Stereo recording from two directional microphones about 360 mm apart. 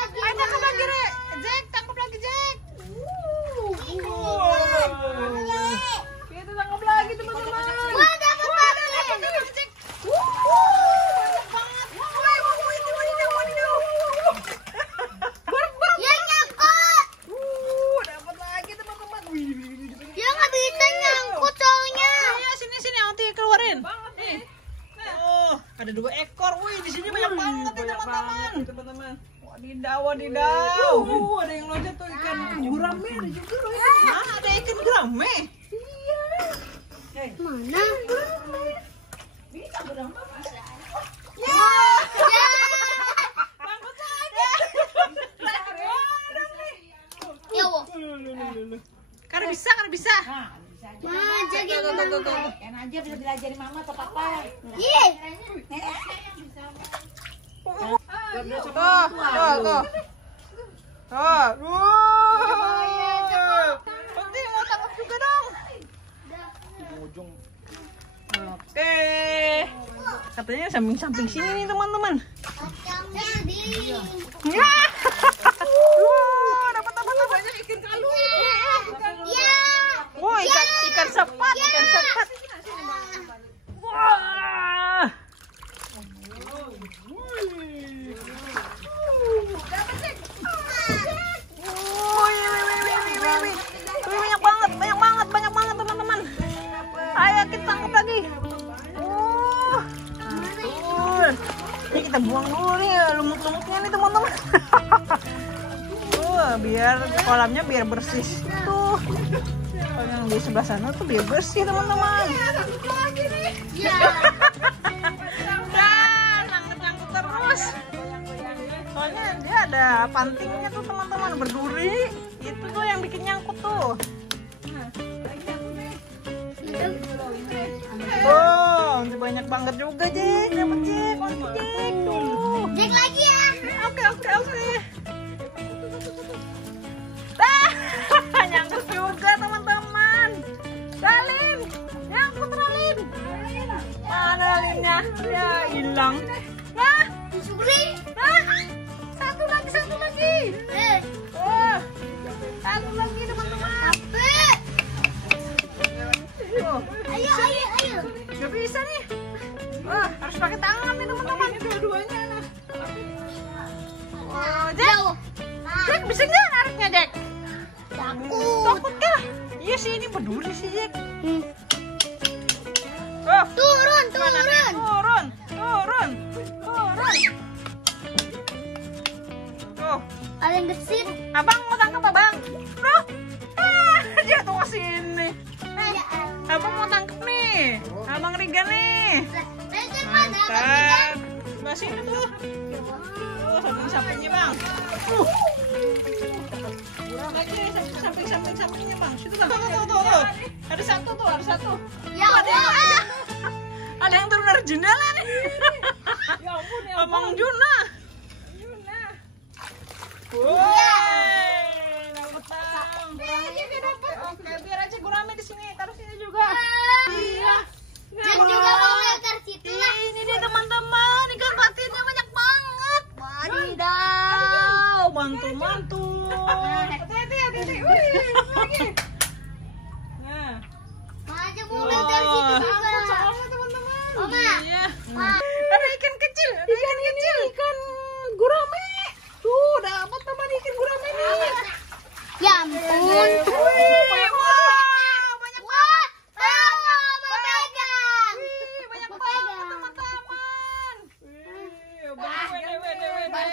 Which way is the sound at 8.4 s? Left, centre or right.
Centre.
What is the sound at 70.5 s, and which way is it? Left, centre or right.
Speech, centre.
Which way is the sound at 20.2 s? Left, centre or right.
Centre.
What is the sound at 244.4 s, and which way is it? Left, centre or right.
Cat, centre.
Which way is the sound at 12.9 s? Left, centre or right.
Centre.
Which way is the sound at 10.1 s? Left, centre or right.
Centre.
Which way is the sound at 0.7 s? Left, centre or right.
Centre.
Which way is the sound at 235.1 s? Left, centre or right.
Centre.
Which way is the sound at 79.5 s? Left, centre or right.
Centre.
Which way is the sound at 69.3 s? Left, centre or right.
Centre.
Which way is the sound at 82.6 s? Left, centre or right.
Centre.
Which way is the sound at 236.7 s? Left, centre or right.
Centre.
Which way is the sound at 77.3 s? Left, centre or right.
Right.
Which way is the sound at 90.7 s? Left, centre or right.
Centre.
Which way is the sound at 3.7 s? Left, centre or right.
Centre.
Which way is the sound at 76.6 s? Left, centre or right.
Centre.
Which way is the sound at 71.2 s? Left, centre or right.
Centre.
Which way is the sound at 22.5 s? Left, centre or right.
Centre.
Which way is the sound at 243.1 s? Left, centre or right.
Centre.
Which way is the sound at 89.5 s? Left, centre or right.
Centre.